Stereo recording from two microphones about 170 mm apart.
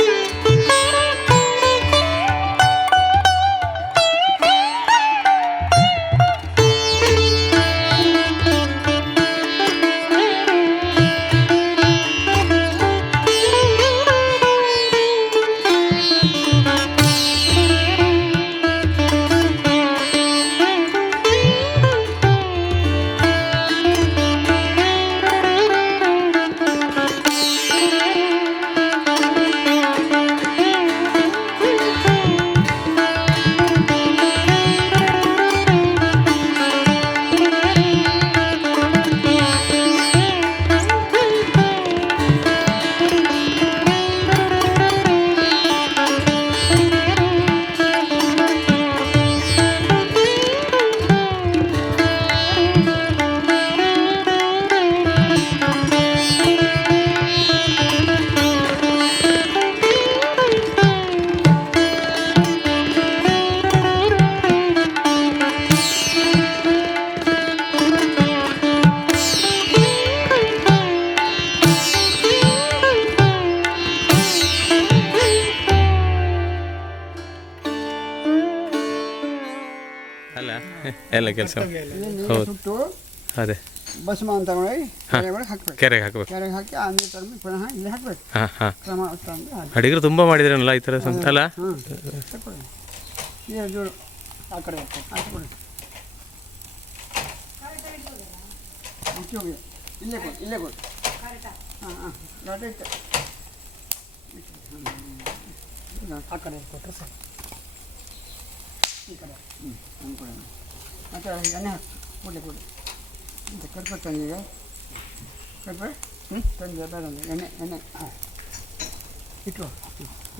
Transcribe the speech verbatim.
ಅಲ್ಲ ಎಲ್ಲ ಕೆಲಸ ಹೌದು ಅದೇ ಬಸಮಾಂತರವಾಗಿ ಕೆರೆಗೆ ಹಾಕಬೇಕು ಕೆರೆಗೆ ಹಾಕಿ ಆ ನೀರು ತಂದು ಪುನಃ ಇಲ್ಲಿ ಹಾಕಬೇಕು. ಹಾಂ ಹಾಂ ಕ್ರಮ ಅಡಿಗರು ತುಂಬ ಮಾಡಿದ್ರಲ್ಲ ಈ ಥರ ಅಲ್ಲ. ಹಾಂ ನೀರು ಜೋರು ಆ ಕಡೆ ಹಾಕಿಬಿಡಿ ಹೋಗಿ ಇಲ್ಲೇ ಕೊಡಿ ಇಲ್ಲೇ ಕೊಡಿ. ಹಾಂ ಹಾಂ ಗಾಡಿ ಇತ್ತು ಆ ಕಡೆ ಕೊಟ್ಟರೆ ಸರ್ ಈ ಕಡೆ ಹ್ಞೂ ಹಂಗೆ ಕೊಡೋಣ. ಮತ್ತು ಎಣ್ಣೆ ಹಾಕಿ ಕೊಡಿ ಕೊಡಿ ಅಂತ ಕರ್ಕೊಂಡು ತಂದಿದೆ ಕರ್ಬೇಡ ಹ್ಞೂ ತಂದಿದೆ ಬೇಡ ಎಣ್ಣೆ ಎಣ್ಣೆ ಹಾಂ ಇಟ್ಟು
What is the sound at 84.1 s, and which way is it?
Speech, 25° right (ahead or behind).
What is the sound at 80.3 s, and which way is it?
Speech, 5° right (ahead or behind).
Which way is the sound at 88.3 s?
5° right (ahead or behind).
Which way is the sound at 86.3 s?
25° right (ahead or behind).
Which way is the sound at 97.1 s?
50° right (ahead or behind).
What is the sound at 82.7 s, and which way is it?
Speech, 15° right (ahead or behind).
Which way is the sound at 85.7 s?
5° right (ahead or behind).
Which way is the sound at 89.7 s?
5° right (ahead or behind).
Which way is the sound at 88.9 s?
15° right (ahead or behind).